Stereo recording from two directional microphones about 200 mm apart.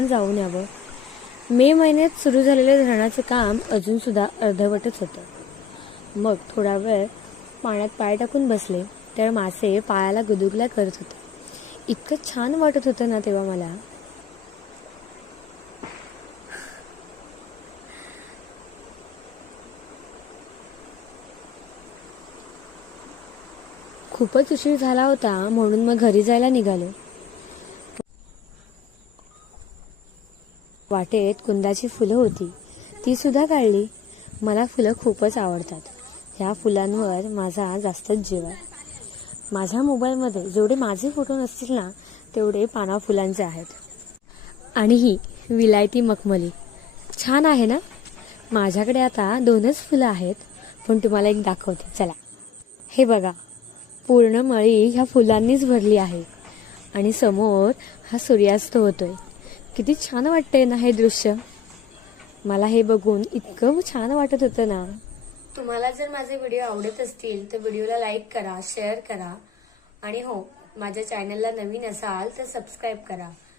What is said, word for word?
जाऊन यावं. मे महिन्यात सुरू झालेलं धरणाचं काम अजूनसुद्धा अर्धवटच होतं. मग थोडा वेळ पाण्यात पाय टाकून बसले तर मासे पायाला गुदगुल्या करत होते. इतकं छान वाटत होतं ना तेव्हा मला. खूपच उशीर झाला होता म्हणून मग घरी जायला निघालो. वाटेत कुंदाची फुलं होती, ती सुद्धा काढली. मला फुलं खूपच आवडतात. ह्या फुलांवर माझा जास्तच जीव आहे. माझ्या मोबाईलमध्ये जेवढे माझे फोटो नसतील ना तेवढे पाना फुलांचे आहेत. आणि ही विलायती मखमली छान आहे ना. माझ्याकडे आता दोनच फुलं आहेत पण तुम्हाला एक दाखवते चला. हे बघा, पूर्ण मळी ह्या फुलांनीच भरली आहे आणि समोर हा सूर्यास्त होतोय. किती छान वाटतंय ना हे दृश्य. मला हे बघून इतकं छान वाटत होतं ना. तुम्हाला जर माझे व्हिडिओ आवडत असतील तर व्हिडिओला लाईक करा, शेअर करा आणि हो, माझ्या चॅनलला नवीन असाल तर सबस्क्राईब करा.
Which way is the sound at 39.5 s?
25° left (ahead or behind).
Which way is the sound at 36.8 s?
35° left (ahead or behind).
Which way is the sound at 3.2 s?
25° left (ahead or behind).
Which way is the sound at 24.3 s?
50° left (ahead or behind).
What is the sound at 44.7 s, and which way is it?
A woman's voice, 45° left (ahead or behind).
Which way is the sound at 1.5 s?
30° left (ahead or behind).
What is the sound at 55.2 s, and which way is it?
A woman's voice, 35° left (ahead or behind).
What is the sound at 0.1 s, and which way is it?
Speech, 30° left (ahead or behind).